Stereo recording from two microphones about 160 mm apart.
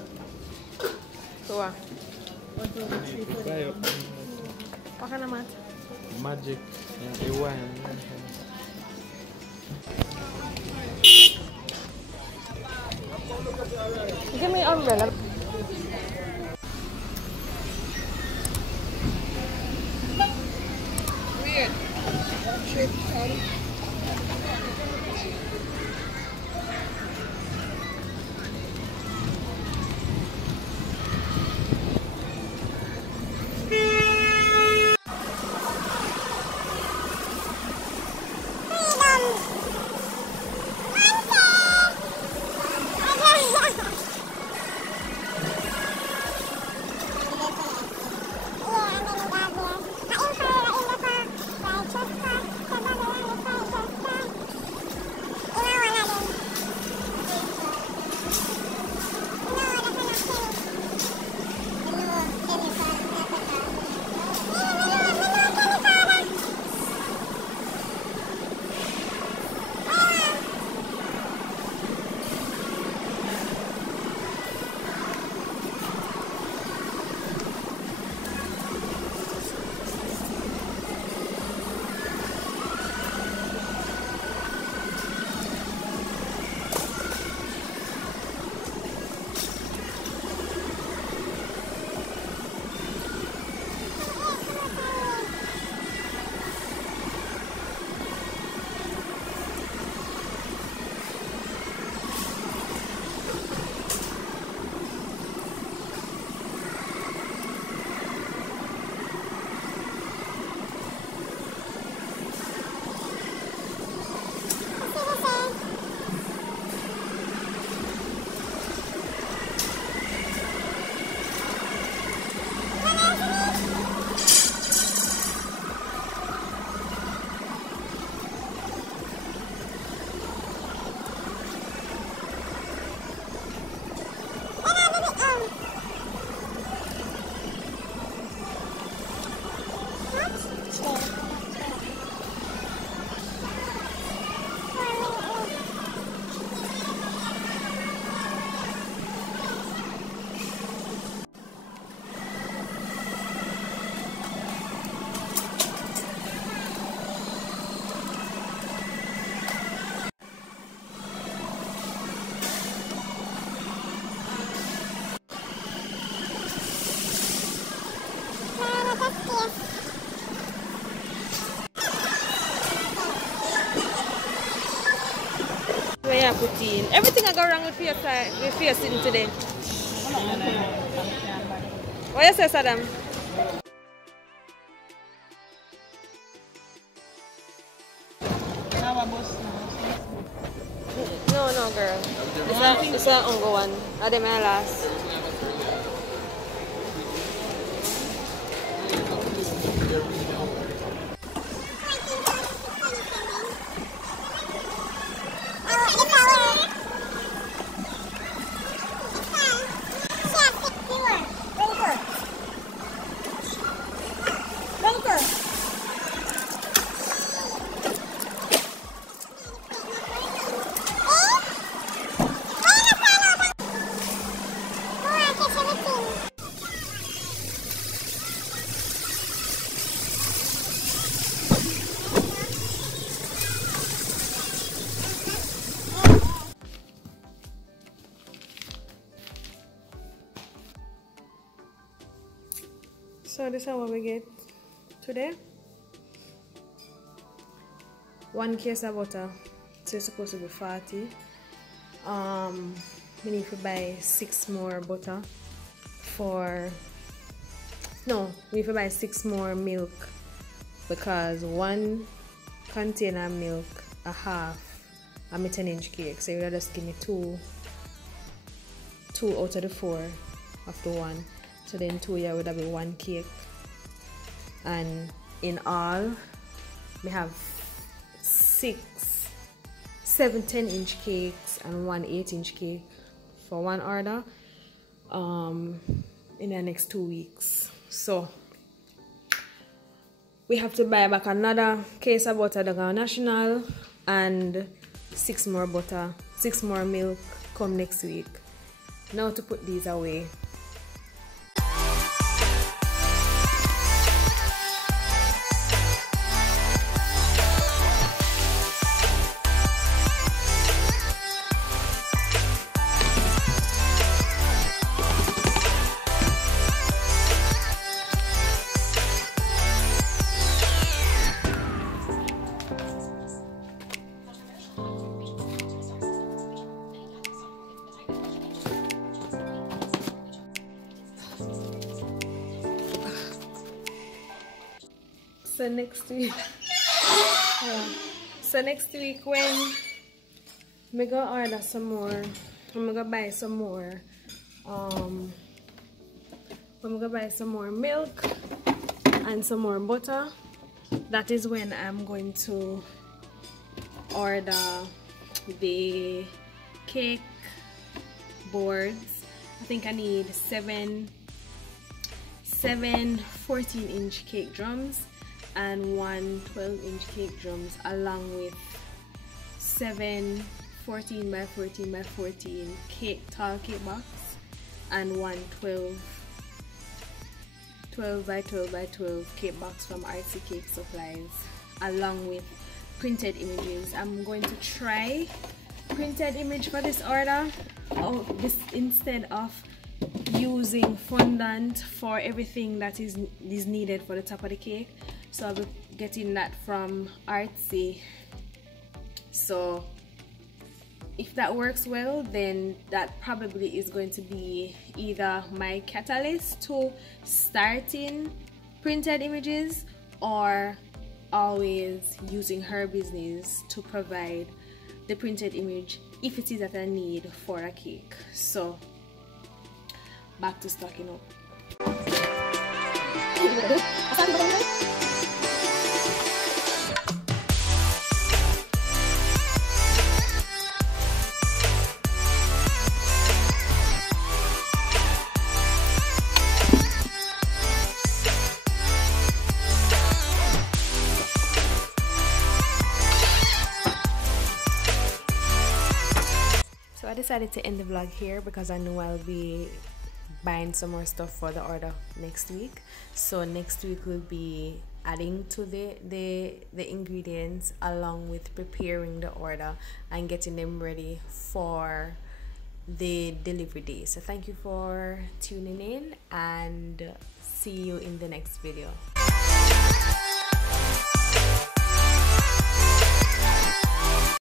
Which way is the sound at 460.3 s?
30° left (ahead or behind).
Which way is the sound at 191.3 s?
15° right (ahead or behind).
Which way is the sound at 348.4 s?
65° right (ahead or behind).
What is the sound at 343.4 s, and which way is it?
A woman's voice, 20° right (ahead or behind).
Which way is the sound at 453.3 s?
45° left (ahead or behind).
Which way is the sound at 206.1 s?
20° right (ahead or behind).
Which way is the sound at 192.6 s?
40° right (ahead or behind).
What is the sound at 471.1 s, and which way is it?
Music, centre (ahead or behind).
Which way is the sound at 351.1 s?
5° right (ahead or behind).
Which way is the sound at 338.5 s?
10° right (ahead or behind).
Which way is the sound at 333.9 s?
Centre (ahead or behind).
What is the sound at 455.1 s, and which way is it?
A woman's voice, 55° left (ahead or behind).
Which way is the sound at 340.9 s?
20° right (ahead or behind).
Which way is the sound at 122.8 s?
20° right (ahead or behind).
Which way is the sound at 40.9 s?
15° right (ahead or behind).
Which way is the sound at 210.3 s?
5° left (ahead or behind).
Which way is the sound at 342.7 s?
5° right (ahead or behind).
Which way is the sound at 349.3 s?
35° right (ahead or behind).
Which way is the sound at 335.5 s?
25° right (ahead or behind).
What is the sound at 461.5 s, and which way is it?
A woman's voice, 50° left (ahead or behind).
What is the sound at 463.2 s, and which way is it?
A woman's voice, 50° left (ahead or behind).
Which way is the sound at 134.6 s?
25° right (ahead or behind).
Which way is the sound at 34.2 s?
85° right.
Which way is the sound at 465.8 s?
30° left (ahead or behind).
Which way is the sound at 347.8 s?
25° right (ahead or behind).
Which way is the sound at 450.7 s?
55° left (ahead or behind).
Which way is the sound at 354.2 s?
Centre (ahead or behind).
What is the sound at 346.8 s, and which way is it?
Speech, centre (ahead or behind).